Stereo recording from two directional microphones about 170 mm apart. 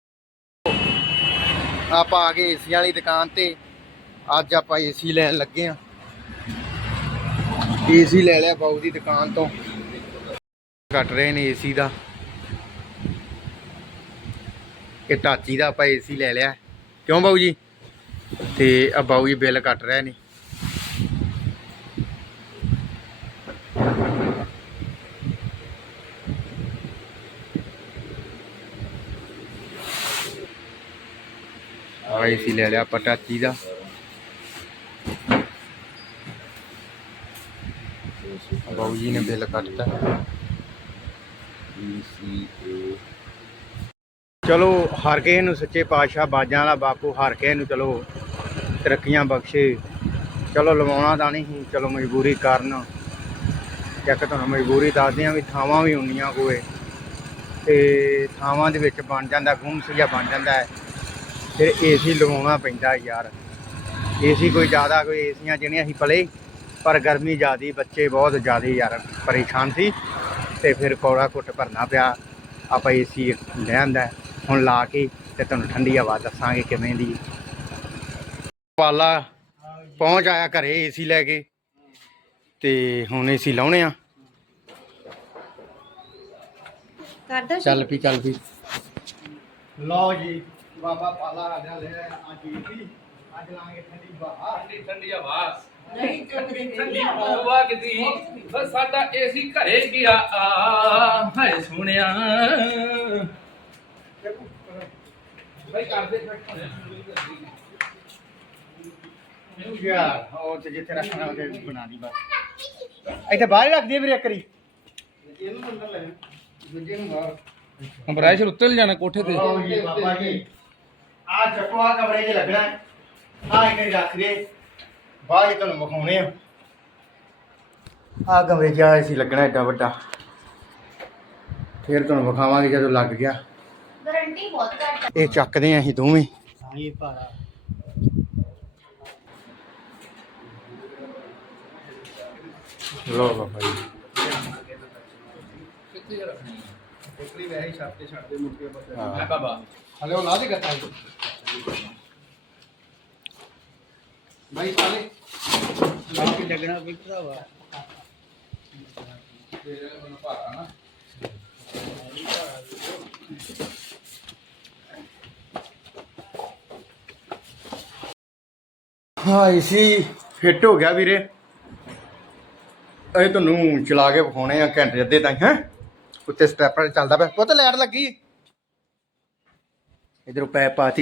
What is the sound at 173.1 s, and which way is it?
A man's voice, 10° right (ahead or behind).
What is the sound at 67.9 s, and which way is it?
Speech, 5° left (ahead or behind).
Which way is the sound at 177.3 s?
25° right (ahead or behind).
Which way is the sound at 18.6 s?
Centre (ahead or behind).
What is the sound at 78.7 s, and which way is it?
A man's voice, 10° right (ahead or behind).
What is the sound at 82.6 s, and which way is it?
A man's voice, 20° right (ahead or behind).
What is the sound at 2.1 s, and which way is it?
Speech, 10° right (ahead or behind).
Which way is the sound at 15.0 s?
5° right (ahead or behind).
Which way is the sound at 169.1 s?
25° right (ahead or behind).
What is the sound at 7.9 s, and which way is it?
Speech, 65° right (ahead or behind).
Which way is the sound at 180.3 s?
20° right (ahead or behind).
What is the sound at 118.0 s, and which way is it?
A man's voice, 75° right (ahead or behind).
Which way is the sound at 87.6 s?
60° right (ahead or behind).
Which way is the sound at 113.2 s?
10° right (ahead or behind).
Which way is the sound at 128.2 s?
15° right (ahead or behind).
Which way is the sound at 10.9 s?
10° right (ahead or behind).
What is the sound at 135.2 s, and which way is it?
Speech, 15° right (ahead or behind).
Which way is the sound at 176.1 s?
20° right (ahead or behind).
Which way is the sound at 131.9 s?
15° right (ahead or behind).